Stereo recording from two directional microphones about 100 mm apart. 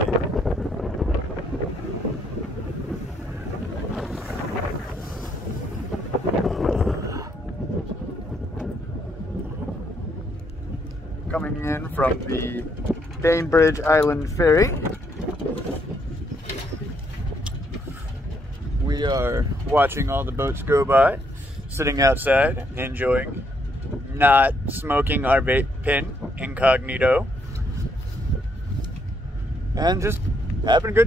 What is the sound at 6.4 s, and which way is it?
Wind noise, centre (ahead or behind).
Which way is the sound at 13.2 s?
30° left (ahead or behind).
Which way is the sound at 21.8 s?
30° right (ahead or behind).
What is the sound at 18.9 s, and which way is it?
Boat, 40° right (ahead or behind).